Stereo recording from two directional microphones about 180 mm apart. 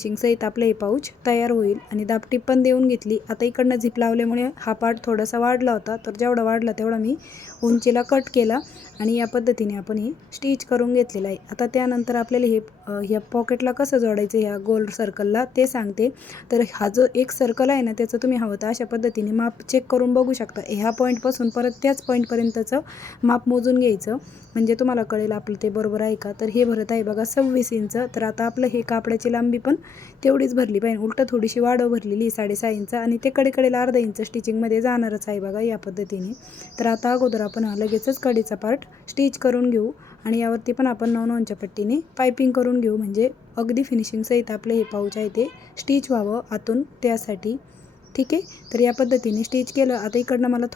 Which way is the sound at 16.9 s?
15° left (ahead or behind).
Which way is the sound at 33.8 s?
15° left (ahead or behind).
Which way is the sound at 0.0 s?
15° left (ahead or behind).